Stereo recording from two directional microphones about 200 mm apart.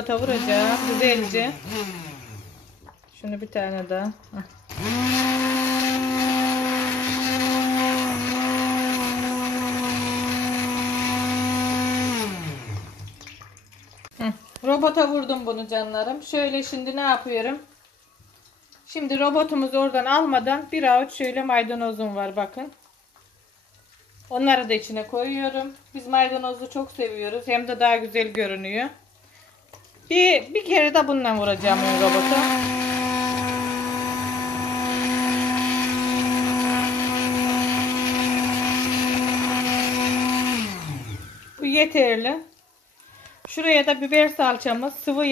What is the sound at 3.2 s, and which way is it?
Speech, 10° left (ahead or behind).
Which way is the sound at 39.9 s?
25° left (ahead or behind).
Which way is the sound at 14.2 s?
10° left (ahead or behind).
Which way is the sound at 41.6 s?
10° left (ahead or behind).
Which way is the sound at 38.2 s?
20° left (ahead or behind).